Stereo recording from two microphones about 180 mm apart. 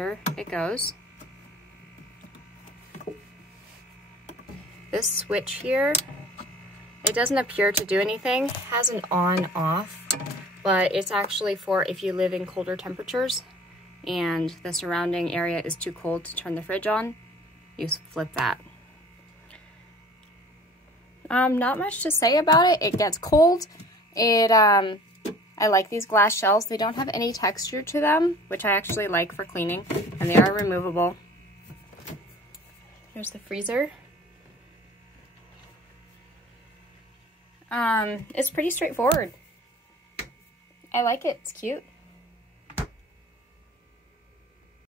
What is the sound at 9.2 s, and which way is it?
Speech, 20° right (ahead or behind).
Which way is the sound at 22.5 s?
20° left (ahead or behind).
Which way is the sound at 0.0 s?
5° left (ahead or behind).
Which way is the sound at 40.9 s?
15° left (ahead or behind).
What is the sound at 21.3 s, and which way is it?
A woman's voice, 10° left (ahead or behind).